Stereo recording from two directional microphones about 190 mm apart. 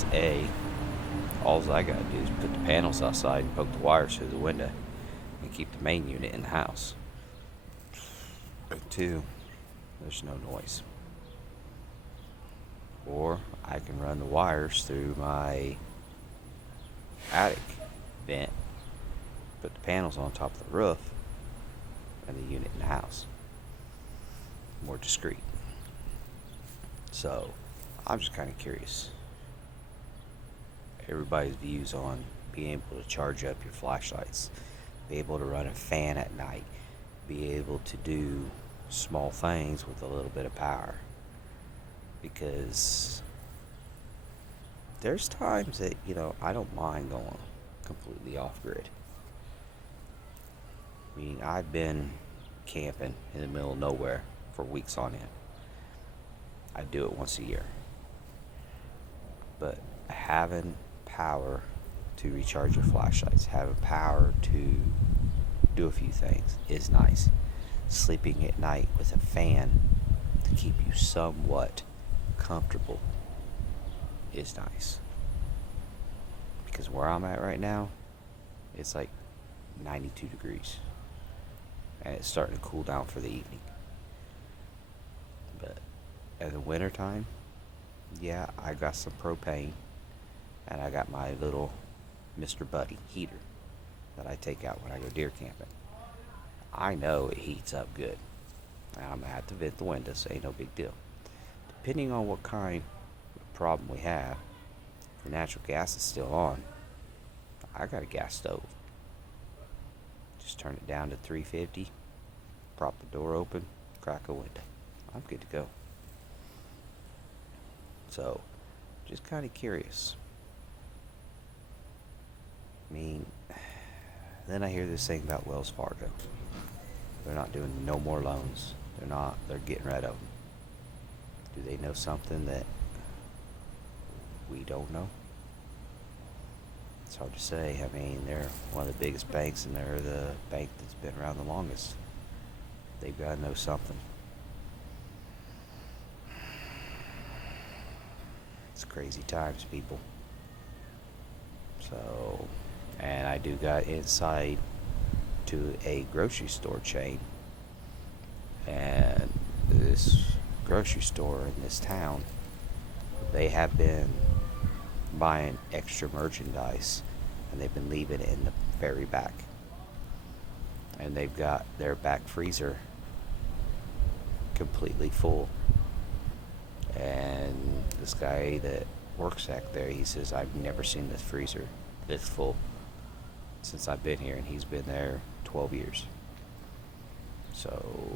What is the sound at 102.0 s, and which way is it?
Speech, centre (ahead or behind).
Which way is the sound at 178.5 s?
Centre (ahead or behind).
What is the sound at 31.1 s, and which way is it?
Speech, centre (ahead or behind).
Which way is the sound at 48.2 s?
10° right (ahead or behind).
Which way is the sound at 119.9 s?
35° right (ahead or behind).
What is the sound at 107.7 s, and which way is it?
Speech, centre (ahead or behind).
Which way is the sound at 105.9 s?
15° left (ahead or behind).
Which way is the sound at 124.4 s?
Centre (ahead or behind).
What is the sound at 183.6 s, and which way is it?
Speech, 15° left (ahead or behind).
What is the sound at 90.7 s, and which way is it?
Speech, centre (ahead or behind).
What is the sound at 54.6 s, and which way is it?
Speech, 5° right (ahead or behind).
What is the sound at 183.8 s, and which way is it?
Speech, centre (ahead or behind).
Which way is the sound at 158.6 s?
5° left (ahead or behind).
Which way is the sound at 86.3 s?
5° right (ahead or behind).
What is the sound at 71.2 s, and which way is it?
Speech, centre (ahead or behind).